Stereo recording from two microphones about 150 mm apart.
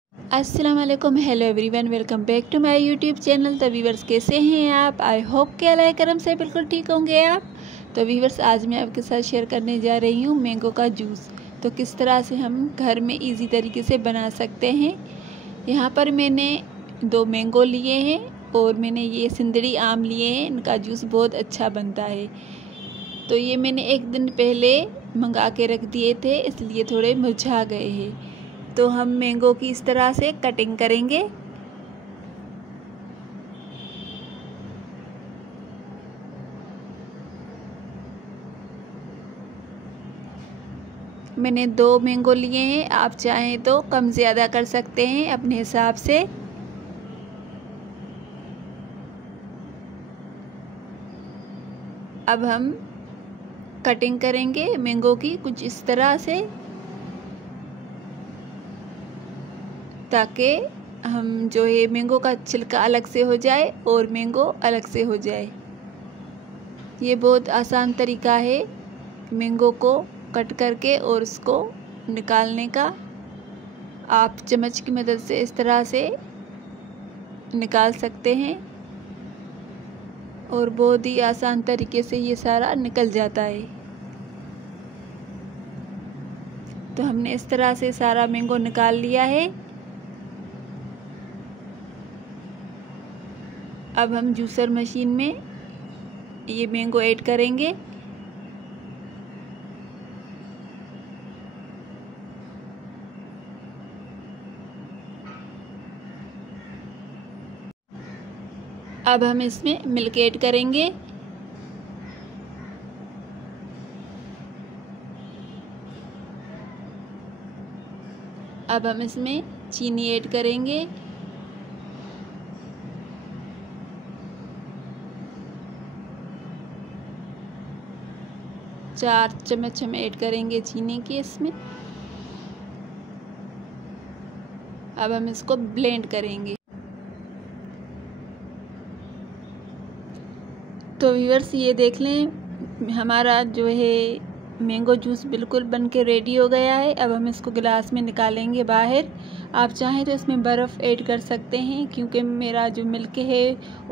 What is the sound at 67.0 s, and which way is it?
Speech, 50° right (ahead or behind).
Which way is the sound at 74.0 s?
55° right (ahead or behind).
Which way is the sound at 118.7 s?
45° right (ahead or behind).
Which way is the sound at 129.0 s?
45° right (ahead or behind).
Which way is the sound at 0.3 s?
45° right (ahead or behind).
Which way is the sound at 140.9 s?
35° right (ahead or behind).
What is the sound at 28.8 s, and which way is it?
A woman's voice, 40° right (ahead or behind).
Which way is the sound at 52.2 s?
50° right (ahead or behind).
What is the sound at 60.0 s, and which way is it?
A woman's voice, 50° right (ahead or behind).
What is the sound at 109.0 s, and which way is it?
A woman's voice, 45° right (ahead or behind).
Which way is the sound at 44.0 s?
50° right (ahead or behind).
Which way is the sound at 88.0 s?
50° right (ahead or behind).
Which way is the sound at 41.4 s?
50° right (ahead or behind).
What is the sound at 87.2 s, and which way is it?
Speech, 50° right (ahead or behind).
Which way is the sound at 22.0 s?
50° right (ahead or behind).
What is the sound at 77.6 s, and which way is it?
Speech, 55° right (ahead or behind).